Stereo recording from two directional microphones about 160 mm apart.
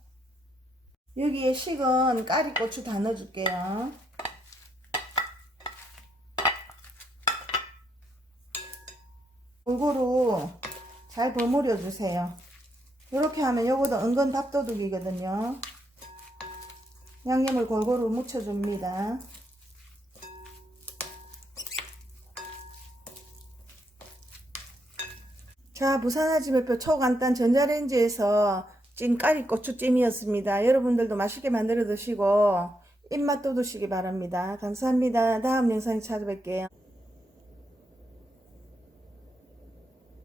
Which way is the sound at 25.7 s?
20° right (ahead or behind).